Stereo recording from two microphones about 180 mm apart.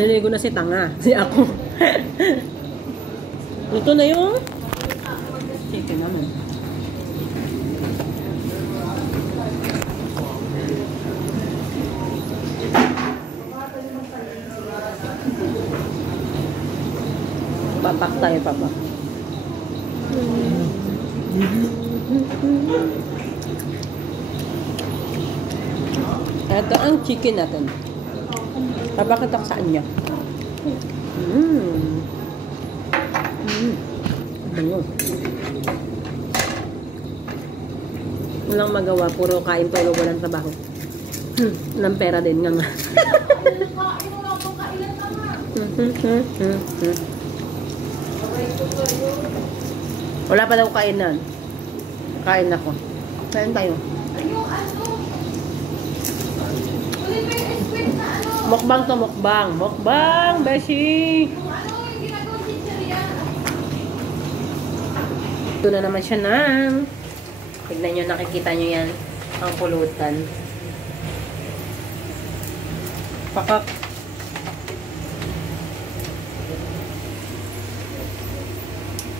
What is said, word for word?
Naligo na si Tanga. Si ako. Ito na yung chicken naman. Papak tayo, papak. Ito ang chicken natin. Papakita ko saan niya. Mmm. Mmm. Ano? Walang magawa. Puro kain pero walang trabaho. Hmm. Walang pera din nga nga. Wala pa daw kainan. Kain ako. Kain tayo. Mukbang to, mukbang. Mukbang, beshi. Ito na naman siya na. Tignan nyo, nakikita nyo yan. Ang pulutan. Pakak.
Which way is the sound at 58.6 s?
20° left (ahead or behind).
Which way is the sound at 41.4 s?
20° left (ahead or behind).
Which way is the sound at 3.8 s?
30° left (ahead or behind).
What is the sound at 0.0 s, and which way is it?
A woman's voice, 20° left (ahead or behind).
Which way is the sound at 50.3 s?
20° left (ahead or behind).